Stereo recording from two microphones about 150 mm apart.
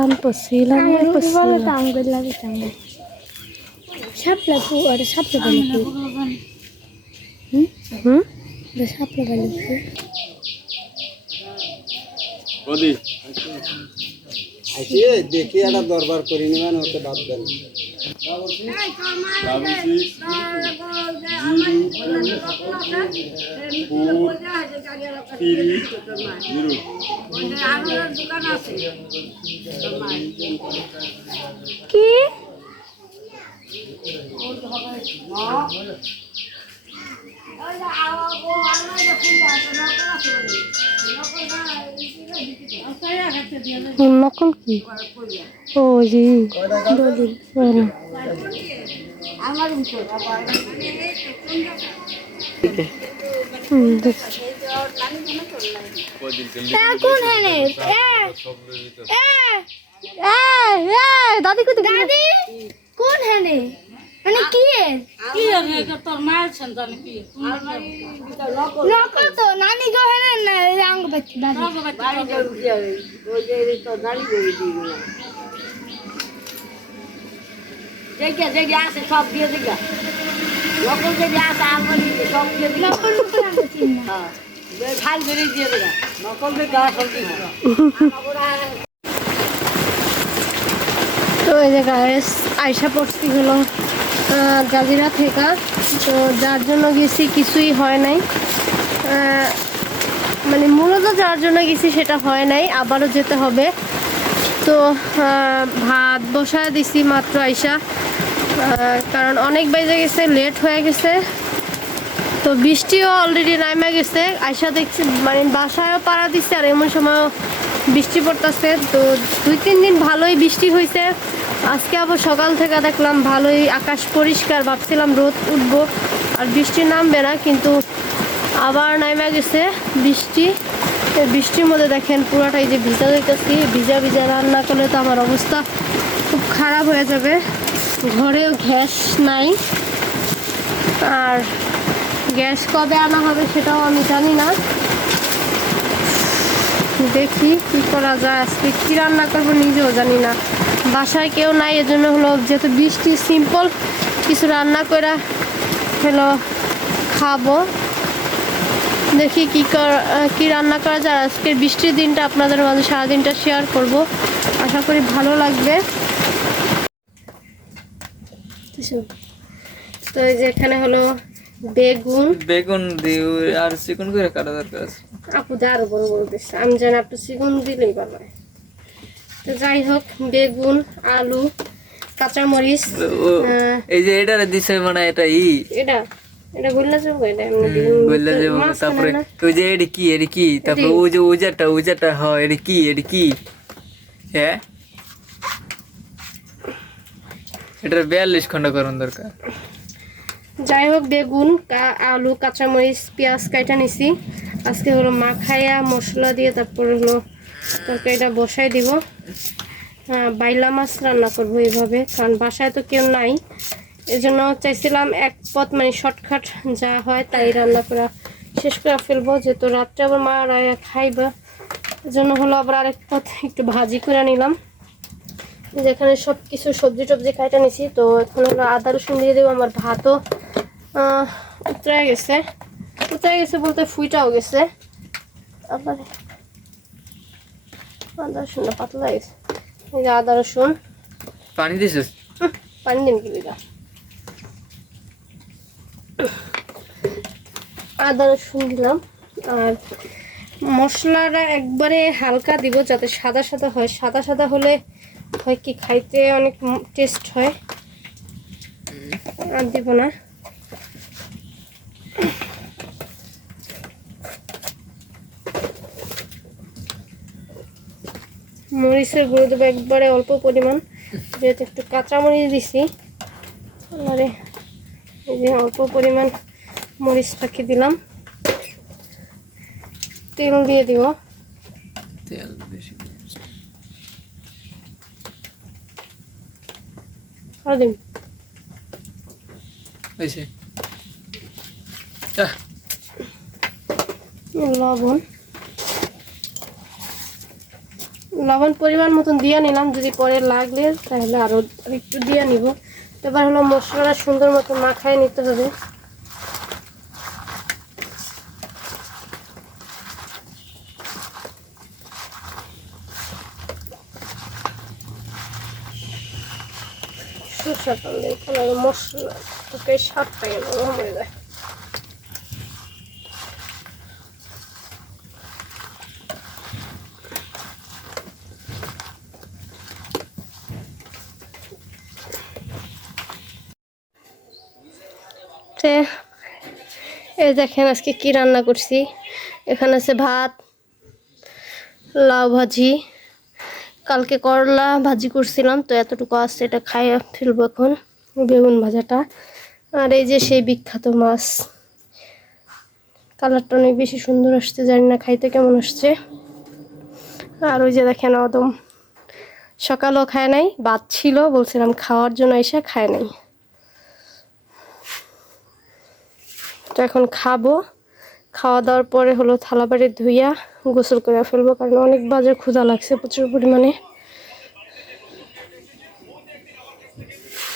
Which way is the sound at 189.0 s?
15° right (ahead or behind).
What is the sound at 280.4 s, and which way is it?
Speech, 40° right (ahead or behind).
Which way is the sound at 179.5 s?
55° right (ahead or behind).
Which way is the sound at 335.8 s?
5° right (ahead or behind).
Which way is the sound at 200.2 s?
50° right (ahead or behind).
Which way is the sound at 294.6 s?
50° right (ahead or behind).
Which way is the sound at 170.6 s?
65° right (ahead or behind).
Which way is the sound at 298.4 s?
45° right (ahead or behind).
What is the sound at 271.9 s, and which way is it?
Speech, 50° right (ahead or behind).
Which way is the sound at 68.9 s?
70° right (ahead or behind).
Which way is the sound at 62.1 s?
90° right.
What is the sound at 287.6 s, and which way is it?
Speech, 35° right (ahead or behind).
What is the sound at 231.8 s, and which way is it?
Speech, 50° right (ahead or behind).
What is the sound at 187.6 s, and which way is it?
Speech, 20° right (ahead or behind).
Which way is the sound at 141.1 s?
10° right (ahead or behind).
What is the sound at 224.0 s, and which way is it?
Speech, 35° right (ahead or behind).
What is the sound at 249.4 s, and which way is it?
Speech, 45° right (ahead or behind).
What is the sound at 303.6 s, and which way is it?
Speech, 10° right (ahead or behind).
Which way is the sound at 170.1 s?
45° right (ahead or behind).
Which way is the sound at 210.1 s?
60° right (ahead or behind).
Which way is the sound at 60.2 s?
Centre (ahead or behind).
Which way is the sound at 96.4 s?
25° right (ahead or behind).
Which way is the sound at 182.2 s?
55° right (ahead or behind).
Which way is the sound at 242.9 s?
30° right (ahead or behind).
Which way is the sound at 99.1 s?
15° right (ahead or behind).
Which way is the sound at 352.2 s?
5° left (ahead or behind).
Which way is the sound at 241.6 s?
5° right (ahead or behind).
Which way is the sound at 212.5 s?
50° right (ahead or behind).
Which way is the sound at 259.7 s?
70° right (ahead or behind).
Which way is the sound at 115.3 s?
20° left (ahead or behind).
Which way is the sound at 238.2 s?
15° right (ahead or behind).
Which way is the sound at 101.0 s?
15° right (ahead or behind).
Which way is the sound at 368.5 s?
10° right (ahead or behind).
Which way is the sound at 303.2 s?
25° right (ahead or behind).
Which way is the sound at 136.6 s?
15° right (ahead or behind).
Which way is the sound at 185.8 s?
45° right (ahead or behind).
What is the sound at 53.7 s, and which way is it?
Speech, 20° right (ahead or behind).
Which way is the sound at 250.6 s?
70° right (ahead or behind).